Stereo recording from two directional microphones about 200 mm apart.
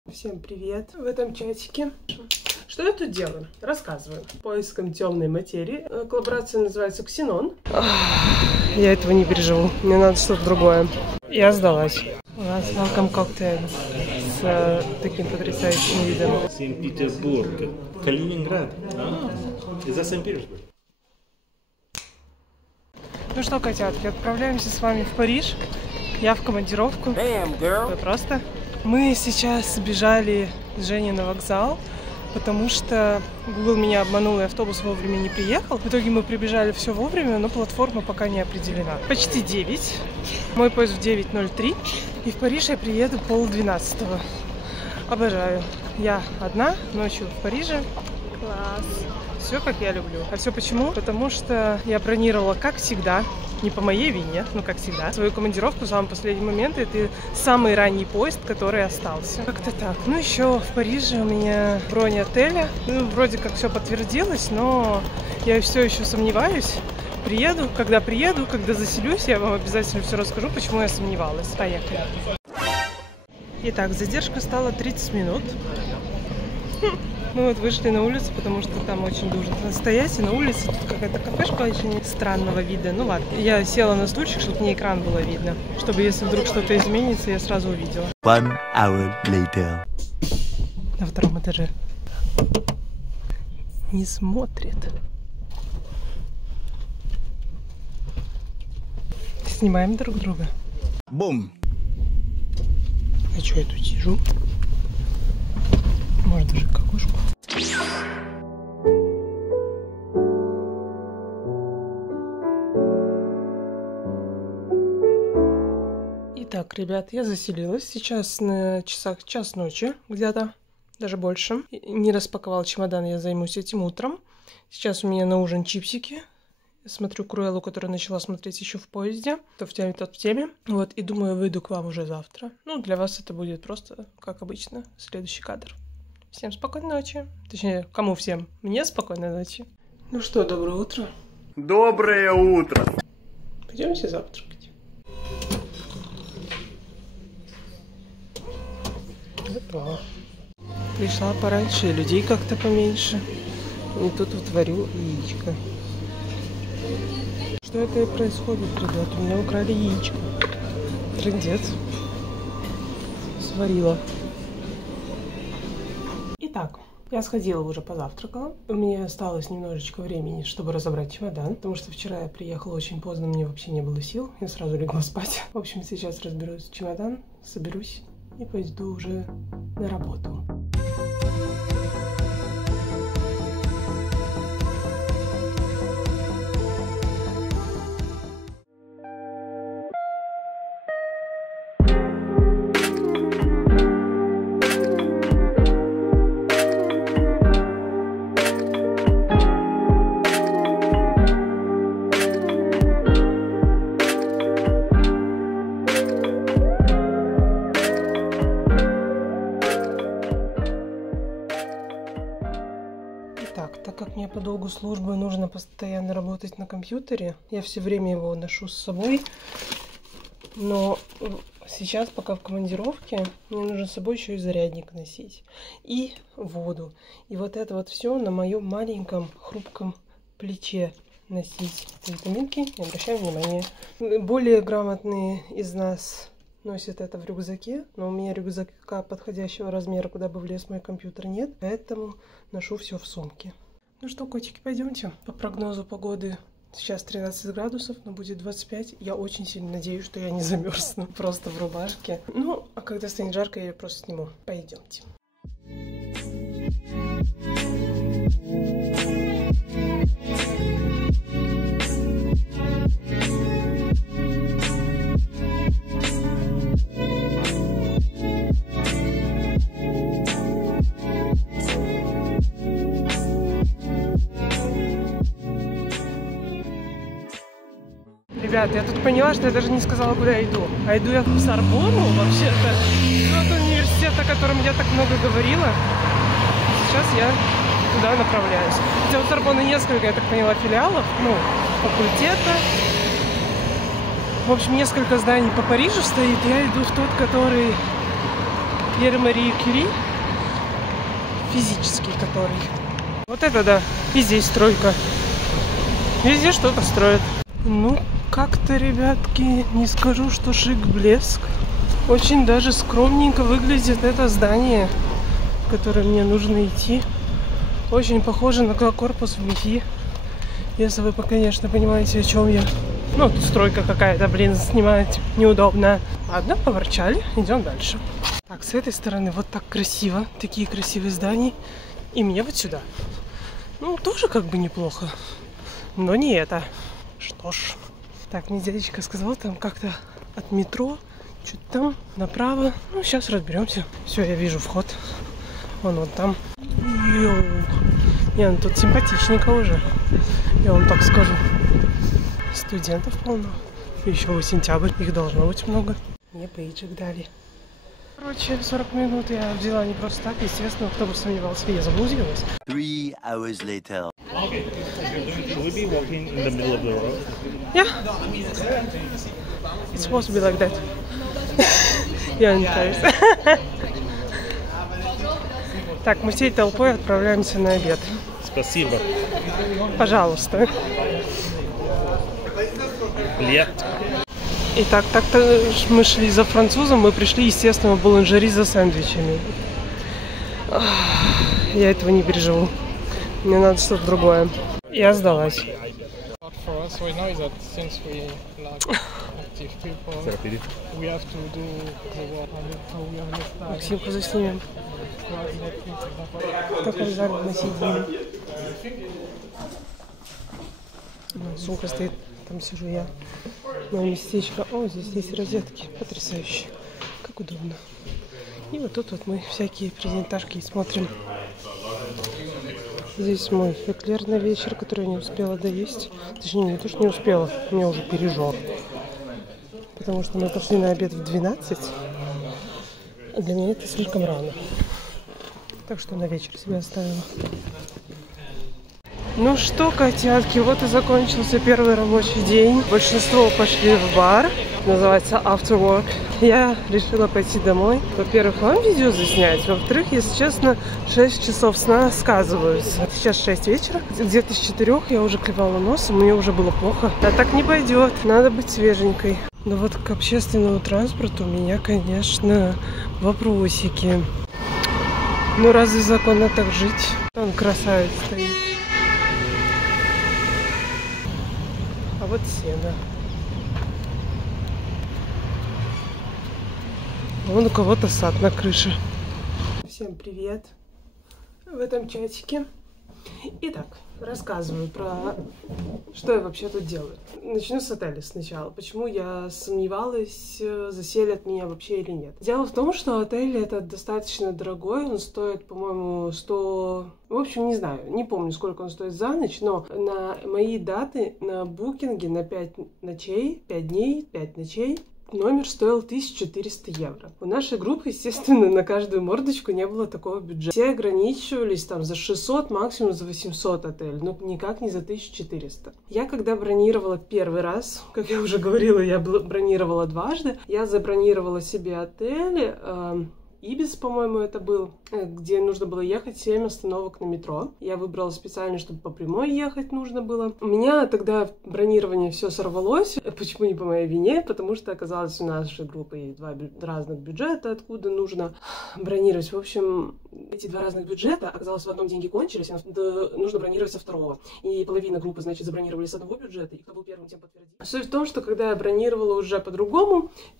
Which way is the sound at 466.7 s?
5° left (ahead or behind).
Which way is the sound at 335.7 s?
10° right (ahead or behind).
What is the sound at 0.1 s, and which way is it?
Speech, centre (ahead or behind).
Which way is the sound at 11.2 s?
Centre (ahead or behind).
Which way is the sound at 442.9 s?
15° right (ahead or behind).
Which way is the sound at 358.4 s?
10° right (ahead or behind).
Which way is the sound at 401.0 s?
45° right (ahead or behind).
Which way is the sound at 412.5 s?
15° right (ahead or behind).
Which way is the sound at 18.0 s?
25° right (ahead or behind).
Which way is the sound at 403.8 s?
Centre (ahead or behind).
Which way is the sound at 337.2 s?
10° right (ahead or behind).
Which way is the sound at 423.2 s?
Centre (ahead or behind).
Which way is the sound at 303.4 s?
Centre (ahead or behind).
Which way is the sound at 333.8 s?
Centre (ahead or behind).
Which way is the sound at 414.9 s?
10° right (ahead or behind).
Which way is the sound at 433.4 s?
25° right (ahead or behind).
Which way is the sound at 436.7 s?
15° right (ahead or behind).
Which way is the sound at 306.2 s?
5° right (ahead or behind).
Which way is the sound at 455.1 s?
25° right (ahead or behind).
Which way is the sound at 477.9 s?
5° right (ahead or behind).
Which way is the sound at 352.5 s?
Centre (ahead or behind).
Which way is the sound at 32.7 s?
Centre (ahead or behind).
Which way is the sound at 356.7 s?
Centre (ahead or behind).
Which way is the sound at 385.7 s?
Centre (ahead or behind).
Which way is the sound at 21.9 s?
15° right (ahead or behind).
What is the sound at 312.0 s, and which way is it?
Speech, 5° right (ahead or behind).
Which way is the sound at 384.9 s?
10° left (ahead or behind).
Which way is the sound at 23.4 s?
5° right (ahead or behind).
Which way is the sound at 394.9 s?
Centre (ahead or behind).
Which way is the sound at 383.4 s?
45° left (ahead or behind).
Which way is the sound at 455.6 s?
15° right (ahead or behind).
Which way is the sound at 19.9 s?
45° right (ahead or behind).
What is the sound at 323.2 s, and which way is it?
Speech, 5° right (ahead or behind).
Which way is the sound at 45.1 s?
10° right (ahead or behind).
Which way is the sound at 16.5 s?
45° right (ahead or behind).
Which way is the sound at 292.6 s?
50° right (ahead or behind).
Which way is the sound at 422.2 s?
15° right (ahead or behind).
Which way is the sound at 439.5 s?
5° right (ahead or behind).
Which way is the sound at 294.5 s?
Centre (ahead or behind).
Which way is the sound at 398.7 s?
Centre (ahead or behind).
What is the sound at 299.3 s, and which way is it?
Speech, centre (ahead or behind).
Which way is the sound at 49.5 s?
5° right (ahead or behind).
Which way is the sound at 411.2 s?
Centre (ahead or behind).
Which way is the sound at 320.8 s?
5° left (ahead or behind).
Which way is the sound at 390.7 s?
5° right (ahead or behind).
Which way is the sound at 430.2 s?
15° right (ahead or behind).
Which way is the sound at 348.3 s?
5° right (ahead or behind).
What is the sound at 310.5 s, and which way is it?
Speech, 10° right (ahead or behind).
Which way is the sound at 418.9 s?
Centre (ahead or behind).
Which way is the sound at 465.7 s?
10° right (ahead or behind).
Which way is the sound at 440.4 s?
20° right (ahead or behind).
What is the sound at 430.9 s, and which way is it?
Speech, 5° right (ahead or behind).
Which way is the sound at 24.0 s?
Centre (ahead or behind).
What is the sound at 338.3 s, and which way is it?
Speech, 15° right (ahead or behind).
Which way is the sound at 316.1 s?
10° right (ahead or behind).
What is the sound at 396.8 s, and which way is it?
Speech, 40° right (ahead or behind).